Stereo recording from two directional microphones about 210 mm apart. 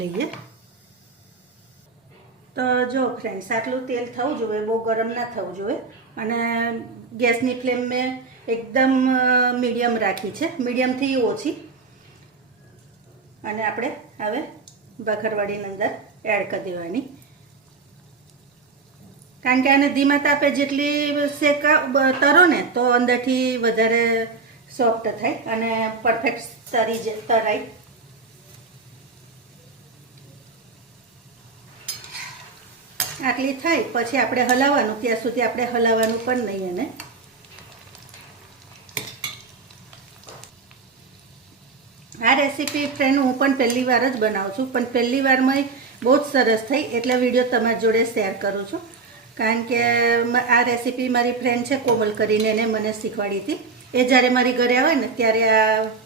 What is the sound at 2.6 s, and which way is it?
Speech, 50° right (ahead or behind).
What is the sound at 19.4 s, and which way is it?
A woman's voice, 45° right (ahead or behind).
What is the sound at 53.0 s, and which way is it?
A woman's voice, 50° right (ahead or behind).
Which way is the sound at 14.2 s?
35° right (ahead or behind).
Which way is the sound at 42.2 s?
40° right (ahead or behind).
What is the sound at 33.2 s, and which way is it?
A woman's voice, 45° right (ahead or behind).